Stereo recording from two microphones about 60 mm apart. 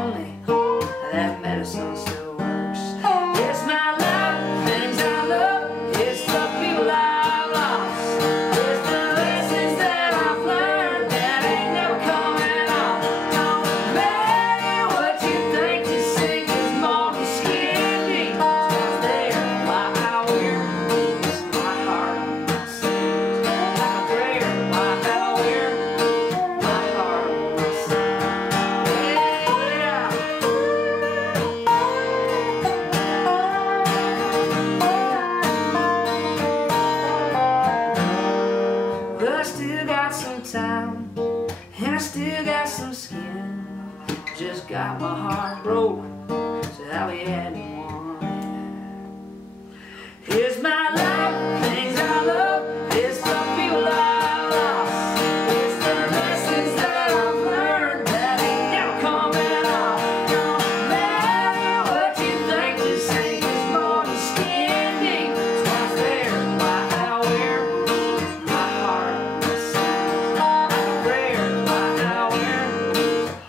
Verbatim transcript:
only that medicine still works. It's my life, things I love, it's the people I've lost, it's the lessons that I've learned that ain't never coming off. Don't matter what you think, just sing this morning skin deep. It's there why I wear my heart sings like a prayer. Why I wear my heart sings. Well, I still got some time, and I still got some skin. Just got my heart broke, so how we had one. Here's my life, things I love, it's the people I lost, it's the lessons that I've learned that ain't never coming off. Don't matter what you think, just sing this morning skin deep. It's what's there, why I wear my heart sings like a prayer. Why I wear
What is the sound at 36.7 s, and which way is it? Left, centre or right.
Music, centre.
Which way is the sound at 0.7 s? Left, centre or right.
Centre.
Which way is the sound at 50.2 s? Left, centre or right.
Centre.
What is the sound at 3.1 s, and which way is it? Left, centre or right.
Music, centre.